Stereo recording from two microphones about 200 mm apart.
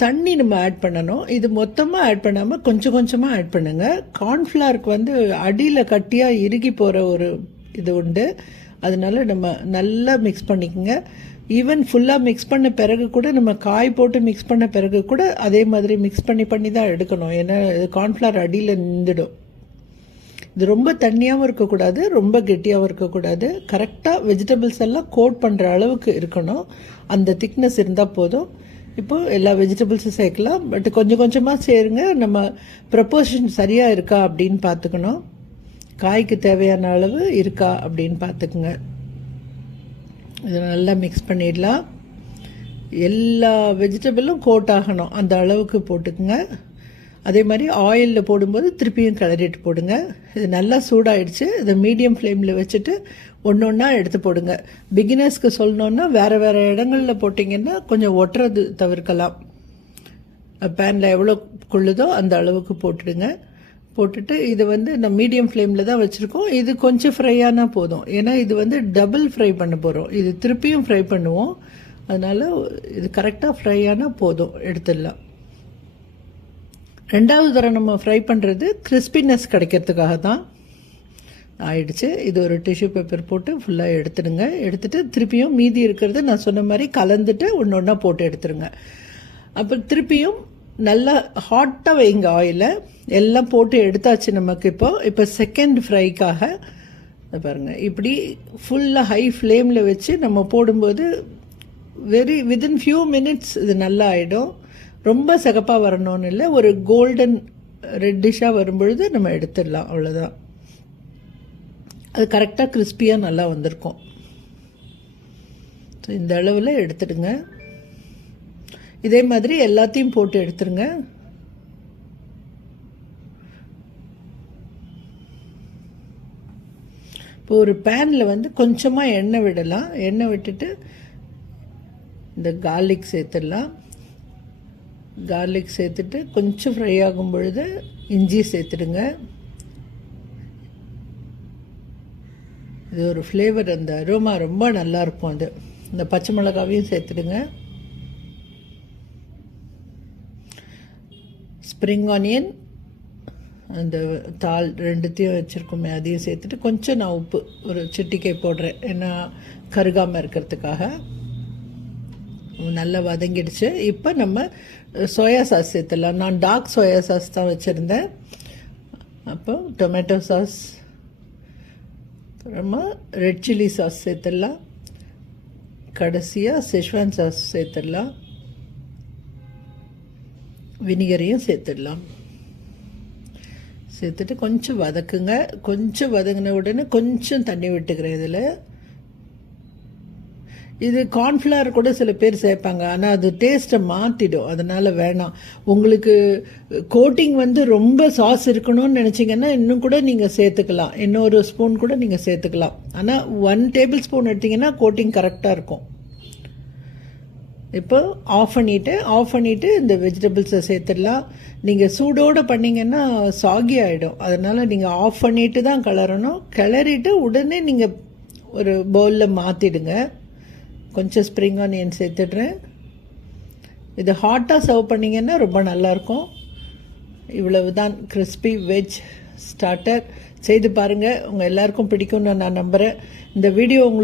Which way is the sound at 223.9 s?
40° left (ahead or behind).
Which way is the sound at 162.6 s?
45° left (ahead or behind).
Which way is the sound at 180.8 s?
40° left (ahead or behind).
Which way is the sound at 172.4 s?
40° left (ahead or behind).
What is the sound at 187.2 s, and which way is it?
A man's voice, 40° left (ahead or behind).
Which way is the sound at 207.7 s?
40° left (ahead or behind).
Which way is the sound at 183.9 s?
40° left (ahead or behind).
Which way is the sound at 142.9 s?
40° left (ahead or behind).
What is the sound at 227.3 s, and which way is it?
Speech, 35° left (ahead or behind).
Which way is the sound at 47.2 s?
40° left (ahead or behind).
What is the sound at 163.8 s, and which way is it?
Speech, 40° left (ahead or behind).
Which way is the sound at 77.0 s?
45° left (ahead or behind).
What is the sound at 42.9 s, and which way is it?
Speech, 40° left (ahead or behind).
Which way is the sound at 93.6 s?
45° left (ahead or behind).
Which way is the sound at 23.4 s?
35° left (ahead or behind).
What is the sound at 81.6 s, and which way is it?
Speech, 45° left (ahead or behind).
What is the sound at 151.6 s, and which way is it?
Speech, 40° left (ahead or behind).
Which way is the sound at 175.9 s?
40° left (ahead or behind).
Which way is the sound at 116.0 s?
40° left (ahead or behind).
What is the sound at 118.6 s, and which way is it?
Speech, 40° left (ahead or behind).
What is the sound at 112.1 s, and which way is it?
Speech, 45° left (ahead or behind).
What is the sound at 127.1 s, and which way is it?
Speech, 40° left (ahead or behind).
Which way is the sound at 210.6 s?
40° left (ahead or behind).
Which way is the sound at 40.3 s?
40° left (ahead or behind).